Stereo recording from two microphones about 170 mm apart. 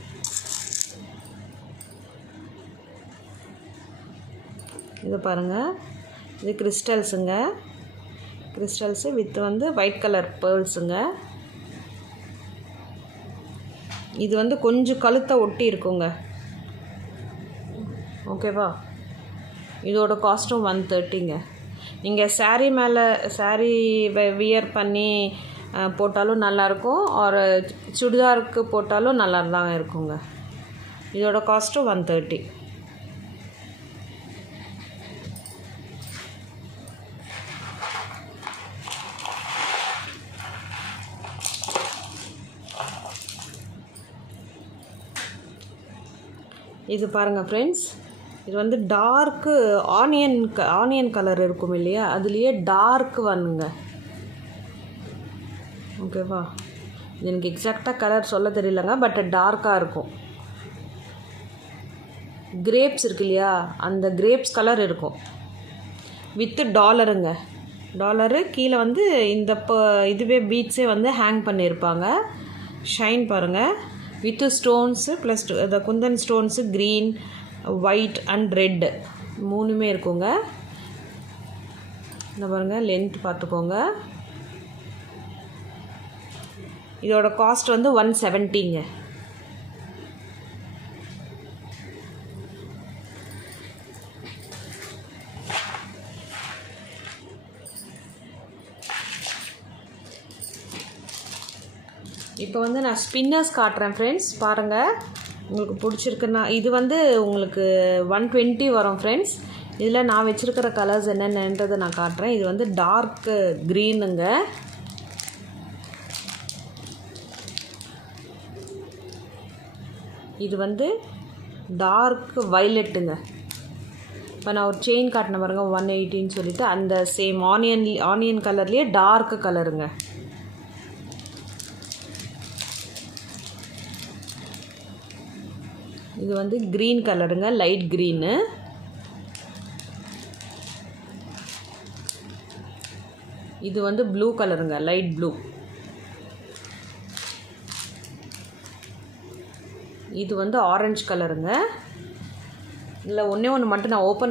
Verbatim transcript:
இது பாருங்கள், இது கிறிஸ்டல்ஸுங்க. கிறிஸ்டல்ஸு வித் வந்து ஒயிட் கலர் பேர்ல்ஸுங்க. இது வந்து கொஞ்சம் கழுத்தை ஒட்டி இருக்குங்க. ஓகேவா? இதோட காஸ்ட்டும் ஒன் தேர்ட்டிங்க. நீங்கள் சாரீ மேலே சாரீ வியர் பண்ணி போட்டாலும் நல்லாயிருக்கும், ஒரு சுடிதாருக்கு போட்டாலும் நல்லா தான் இருக்குங்க. இதோட காஸ்ட்டும் ஒன் தேர்ட்டி. இது பாருங்கள் ஃப்ரெண்ட்ஸ், இது வந்து டார்க்கு ஆனியன் க ஆனியன் கலர் இருக்கும் இல்லையா, அதுலேயே டார்க் வந்துங்க. ஓகேவா? இது எனக்கு எக்ஸாக்டாக கலர் சொல்ல தெரியலங்க, பட் டார்க்காக இருக்கும். கிரேப்ஸ் இருக்கு இல்லையா, அந்த கிரேப்ஸ் கலர் இருக்கும் வித்து டாலருங்க. டாலரு கீழே வந்து இந்த ப இதுவே பீட்ஸே வந்து ஹேங் பண்ணியிருப்பாங்க. ஷைன் பாருங்கள், வித்து ஸ்டோன்ஸு ப்ளஸ் இந்த Kundan stones green, white and red மூணுமே இருக்குங்க. இந்த பாருங்கள், லென்த் பார்த்துக்கோங்க. இதோட காஸ்ட் வந்து ஒன் செவன்ட்டிங்க. இப்போ வந்து நான் ஸ்பின்னர்ஸ் காட்டுறேன் ஃப்ரெண்ட்ஸ், பாருங்கள் உங்களுக்கு பிடிச்சிருக்குன்னா. இது வந்து உங்களுக்கு ஒன் டுவெண்ட்டி வரும் ஃப்ரெண்ட்ஸ். இதில் நான் வச்சுருக்கிற கலர்ஸ் என்னென்னன்றதை நான் காட்டுறேன். இது வந்து டார்க்கு க்ரீனுங்க. இது வந்து டார்க் வயலட்டுங்க. இப்போ நான் ஒரு செயின் காட்டின பாருங்க ஒன் எயிட்டின்னு சொல்லிவிட்டு, அந்த சேம் ஆனியன் ஆனியன் கலர்லேயே டார்க்கு கலருங்க. இது வந்து க்ரீன் கலருங்க, லைட் க்ரீனு. இது வந்து ப்ளூ கலருங்க, லைட் ப்ளூ. இது வந்து ஆரஞ்சு கலருங்க. இதில் ஒன்றே ஒன்று மட்டும் நான் ஓப்பன்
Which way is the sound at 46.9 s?
35° right (ahead or behind).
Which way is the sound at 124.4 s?
25° right (ahead or behind).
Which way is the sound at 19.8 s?
30° right (ahead or behind).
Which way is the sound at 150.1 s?
30° right (ahead or behind).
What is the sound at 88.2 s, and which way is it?
Speech, 35° right (ahead or behind).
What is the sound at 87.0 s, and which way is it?
A woman's voice, 40° right (ahead or behind).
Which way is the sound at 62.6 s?
25° right (ahead or behind).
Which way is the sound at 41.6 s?
30° left (ahead or behind).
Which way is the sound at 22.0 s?
30° right (ahead or behind).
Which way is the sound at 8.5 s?
35° right (ahead or behind).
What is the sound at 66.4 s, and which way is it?
A woman's voice, 40° right (ahead or behind).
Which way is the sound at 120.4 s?
25° right (ahead or behind).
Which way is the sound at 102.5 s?
30° right (ahead or behind).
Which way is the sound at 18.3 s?
25° right (ahead or behind).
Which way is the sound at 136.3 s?
30° right (ahead or behind).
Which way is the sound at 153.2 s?
10° right (ahead or behind).